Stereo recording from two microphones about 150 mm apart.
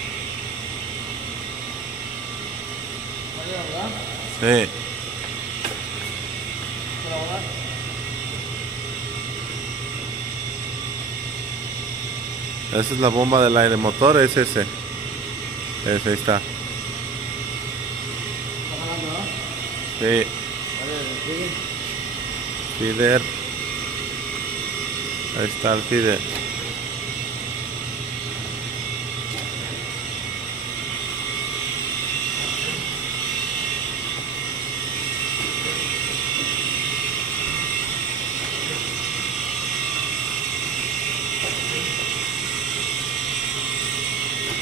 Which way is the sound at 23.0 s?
30° right (ahead or behind).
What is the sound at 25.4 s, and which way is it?
Speech, 35° right (ahead or behind).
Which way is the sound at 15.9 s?
35° right (ahead or behind).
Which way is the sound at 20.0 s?
20° right (ahead or behind).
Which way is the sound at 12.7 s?
30° right (ahead or behind).